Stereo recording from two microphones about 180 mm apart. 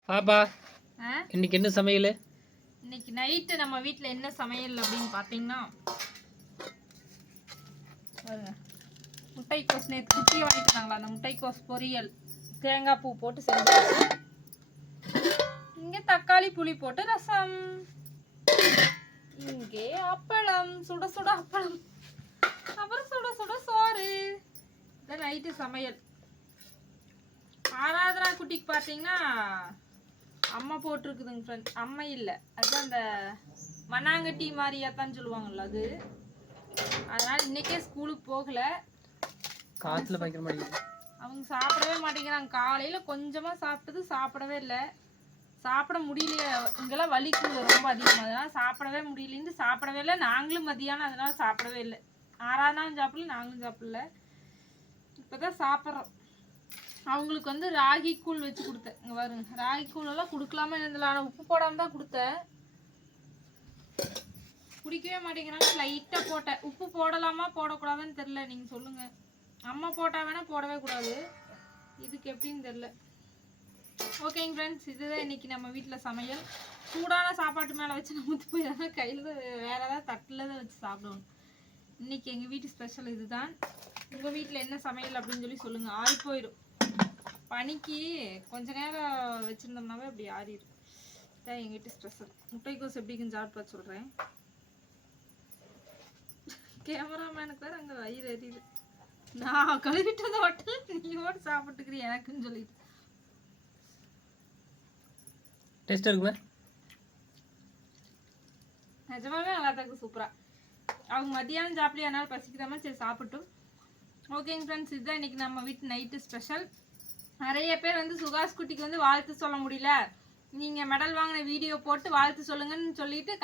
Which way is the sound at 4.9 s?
15° right (ahead or behind).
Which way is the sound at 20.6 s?
15° left (ahead or behind).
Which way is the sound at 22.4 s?
5° left (ahead or behind).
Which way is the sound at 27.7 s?
Centre (ahead or behind).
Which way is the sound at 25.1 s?
Centre (ahead or behind).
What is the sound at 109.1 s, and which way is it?
A woman's voice, 5° left (ahead or behind).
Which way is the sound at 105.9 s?
25° left (ahead or behind).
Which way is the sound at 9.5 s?
10° left (ahead or behind).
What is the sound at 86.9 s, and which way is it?
Cutlery, 15° right (ahead or behind).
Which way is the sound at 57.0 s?
5° left (ahead or behind).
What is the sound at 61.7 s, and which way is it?
Speech, 20° right (ahead or behind).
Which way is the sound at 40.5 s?
5° right (ahead or behind).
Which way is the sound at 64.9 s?
5° left (ahead or behind).